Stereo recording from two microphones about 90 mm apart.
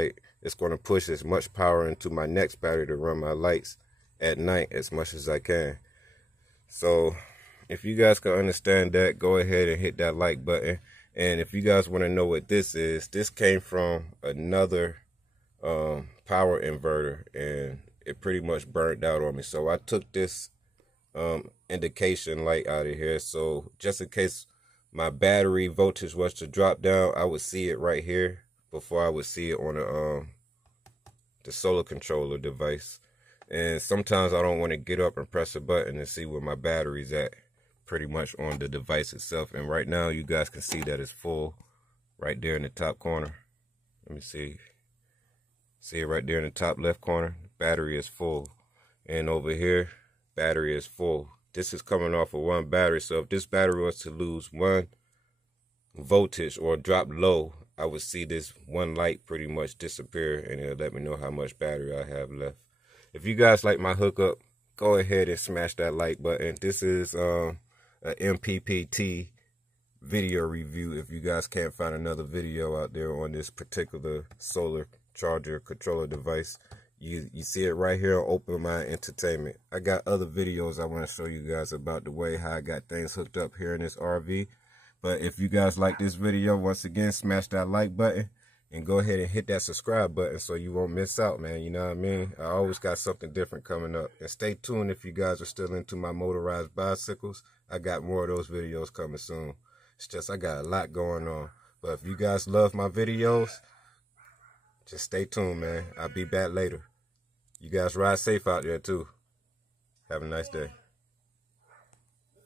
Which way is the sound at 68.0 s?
20° left (ahead or behind).